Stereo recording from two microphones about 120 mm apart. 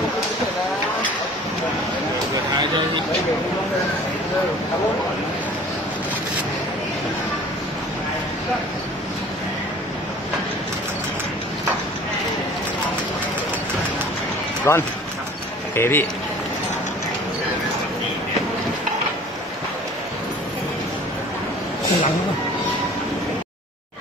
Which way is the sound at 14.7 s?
25° left (ahead or behind).